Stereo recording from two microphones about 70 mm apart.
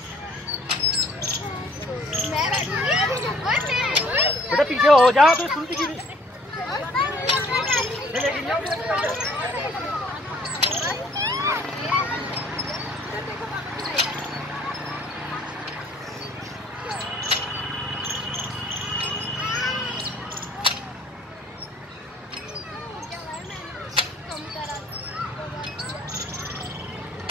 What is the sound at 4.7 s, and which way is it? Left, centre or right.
Speech, centre.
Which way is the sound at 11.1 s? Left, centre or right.
Right.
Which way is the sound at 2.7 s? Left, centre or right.
Centre.